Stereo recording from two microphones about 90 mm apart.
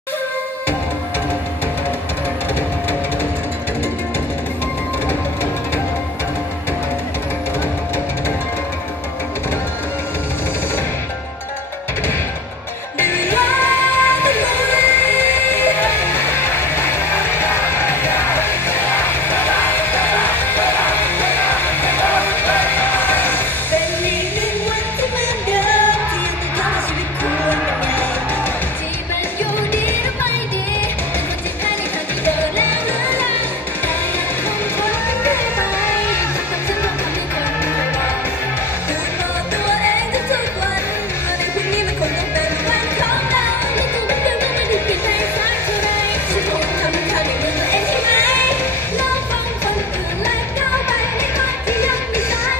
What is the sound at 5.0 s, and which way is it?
Music, 25° left (ahead or behind).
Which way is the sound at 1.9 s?
20° left (ahead or behind).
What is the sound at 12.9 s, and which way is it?
Music, 25° left (ahead or behind).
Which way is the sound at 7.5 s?
25° left (ahead or behind).